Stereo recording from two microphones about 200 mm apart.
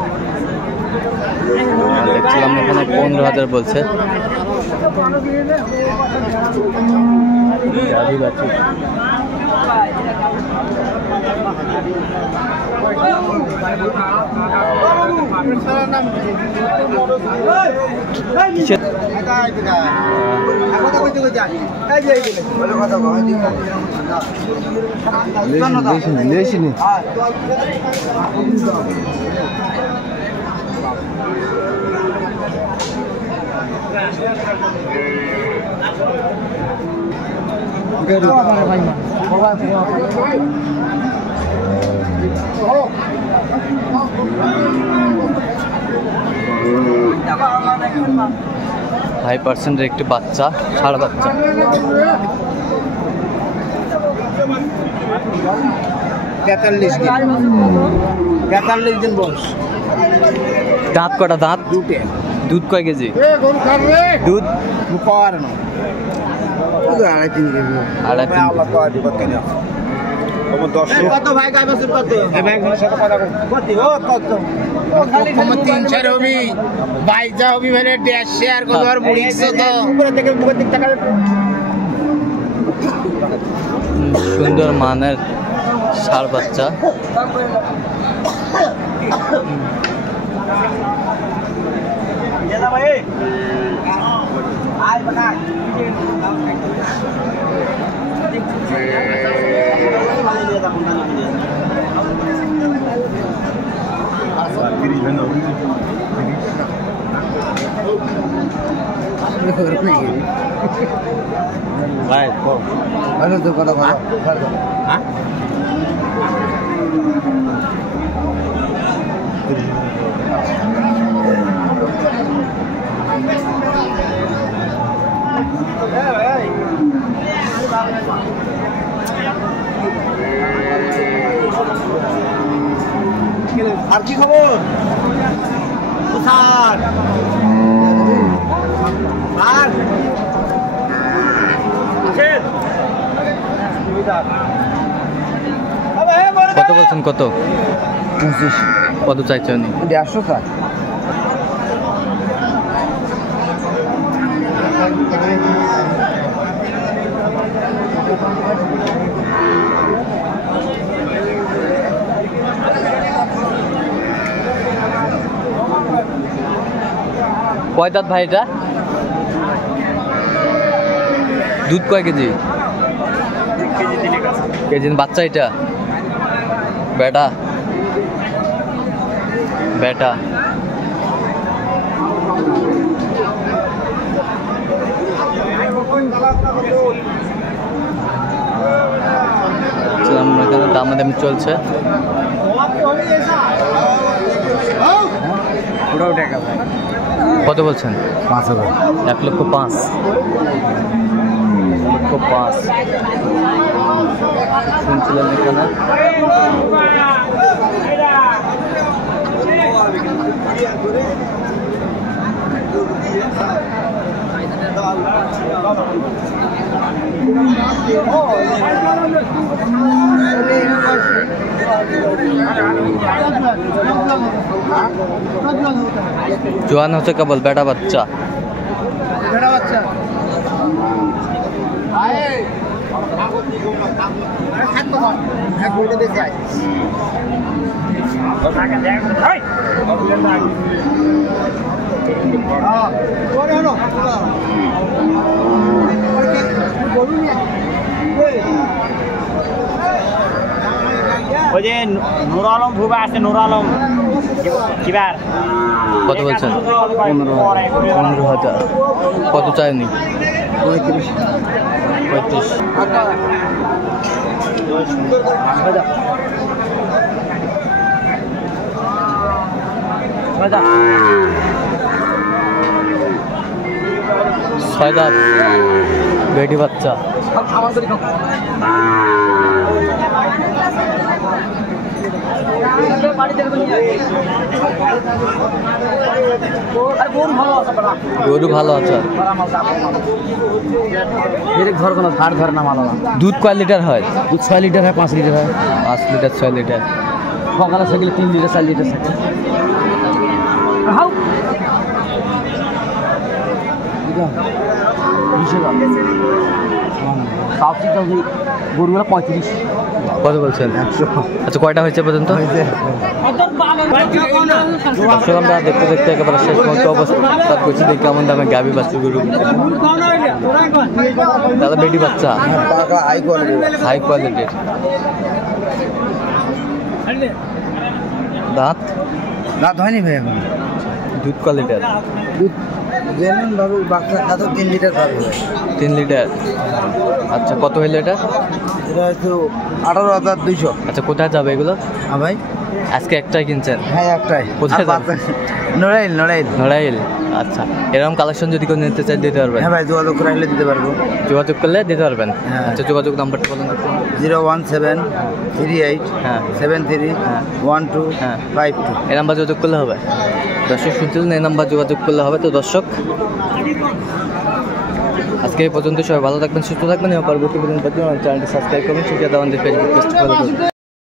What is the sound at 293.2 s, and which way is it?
Speech, 5° left (ahead or behind).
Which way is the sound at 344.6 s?
Centre (ahead or behind).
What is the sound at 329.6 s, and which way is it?
A man's voice, 55° right (ahead or behind).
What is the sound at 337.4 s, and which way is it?
Speech, centre (ahead or behind).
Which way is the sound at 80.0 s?
35° right (ahead or behind).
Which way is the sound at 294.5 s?
40° left (ahead or behind).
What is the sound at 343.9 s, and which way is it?
Speech, 10° right (ahead or behind).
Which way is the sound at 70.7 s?
35° right (ahead or behind).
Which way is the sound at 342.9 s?
Centre (ahead or behind).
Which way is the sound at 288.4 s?
Centre (ahead or behind).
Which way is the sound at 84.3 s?
5° right (ahead or behind).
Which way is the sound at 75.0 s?
45° right (ahead or behind).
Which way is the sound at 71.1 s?
20° right (ahead or behind).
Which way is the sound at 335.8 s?
5° left (ahead or behind).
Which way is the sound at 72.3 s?
50° right (ahead or behind).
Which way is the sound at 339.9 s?
Centre (ahead or behind).